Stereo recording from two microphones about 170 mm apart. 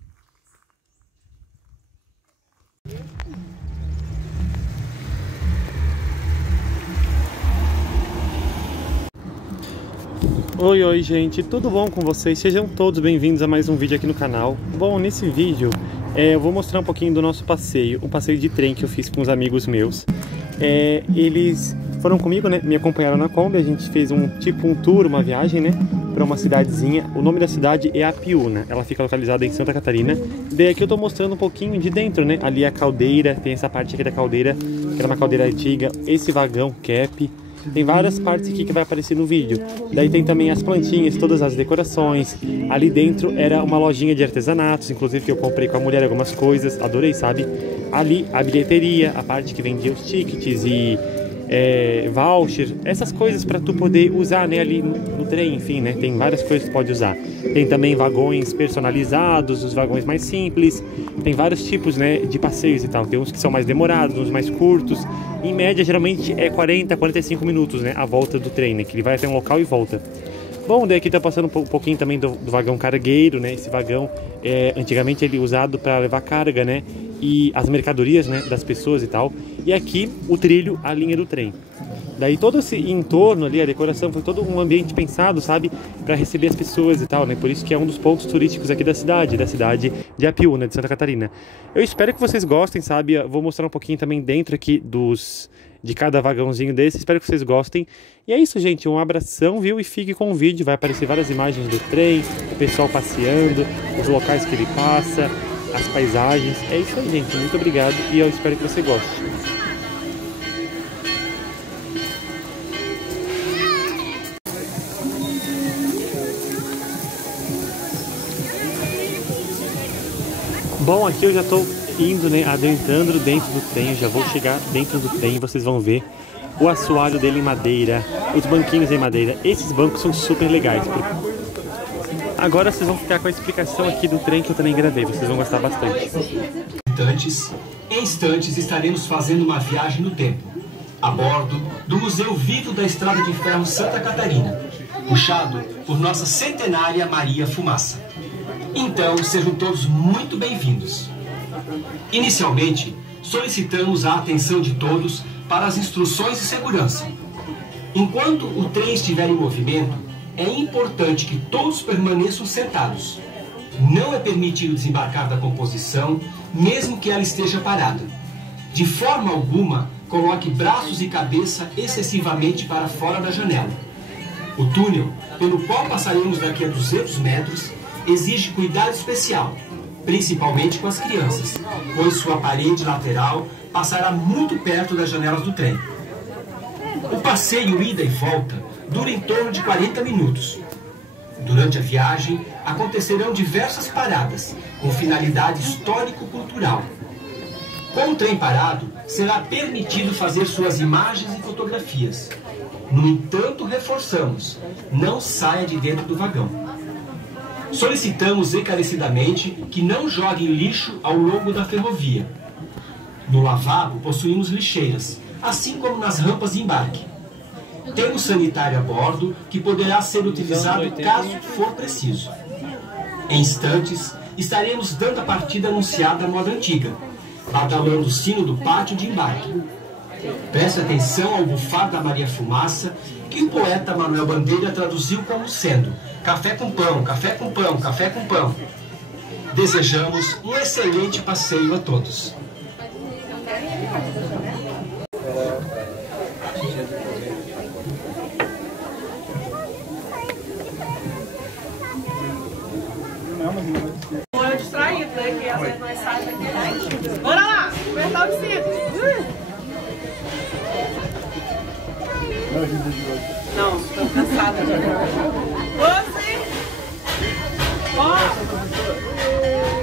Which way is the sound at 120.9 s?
30° left (ahead or behind).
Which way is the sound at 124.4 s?
40° left (ahead or behind).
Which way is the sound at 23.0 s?
25° left (ahead or behind).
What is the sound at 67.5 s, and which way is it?
Speech, 45° left (ahead or behind).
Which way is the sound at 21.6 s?
15° left (ahead or behind).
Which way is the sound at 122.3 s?
40° left (ahead or behind).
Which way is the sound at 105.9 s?
45° left (ahead or behind).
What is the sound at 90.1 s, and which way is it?
Speech, 45° left (ahead or behind).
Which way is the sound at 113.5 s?
55° left (ahead or behind).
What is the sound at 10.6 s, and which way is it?
Speech, 30° left (ahead or behind).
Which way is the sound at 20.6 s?
30° left (ahead or behind).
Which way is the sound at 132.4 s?
60° left (ahead or behind).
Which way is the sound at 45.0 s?
40° left (ahead or behind).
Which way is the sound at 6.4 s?
65° left (ahead or behind).